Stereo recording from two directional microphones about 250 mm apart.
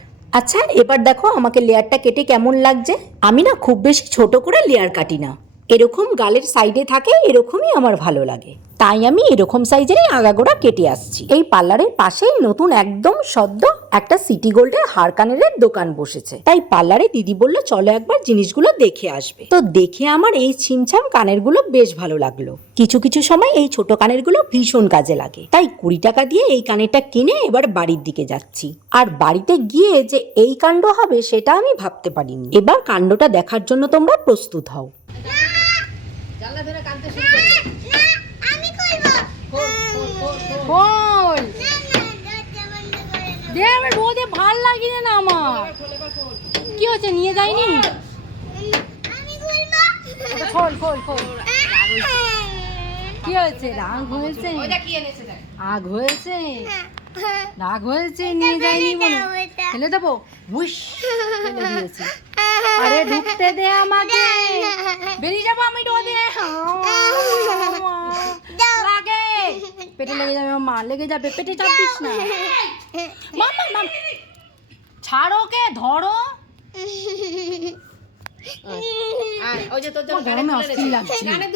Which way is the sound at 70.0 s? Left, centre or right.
Centre.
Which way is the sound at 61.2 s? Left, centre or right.
Centre.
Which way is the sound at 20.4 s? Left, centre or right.
Centre.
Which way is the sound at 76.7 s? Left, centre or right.
Centre.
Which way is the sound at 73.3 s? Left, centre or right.
Left.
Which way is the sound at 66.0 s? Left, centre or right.
Centre.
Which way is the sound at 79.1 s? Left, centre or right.
Centre.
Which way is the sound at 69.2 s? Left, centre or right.
Centre.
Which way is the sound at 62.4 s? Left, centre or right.
Centre.